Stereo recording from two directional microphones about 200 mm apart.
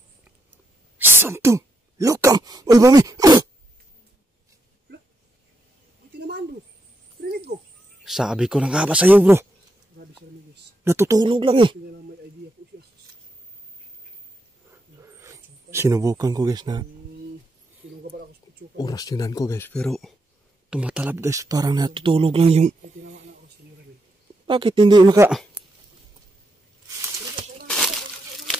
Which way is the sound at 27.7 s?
Centre (ahead or behind).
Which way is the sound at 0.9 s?
10° right (ahead or behind).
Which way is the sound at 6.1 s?
55° right (ahead or behind).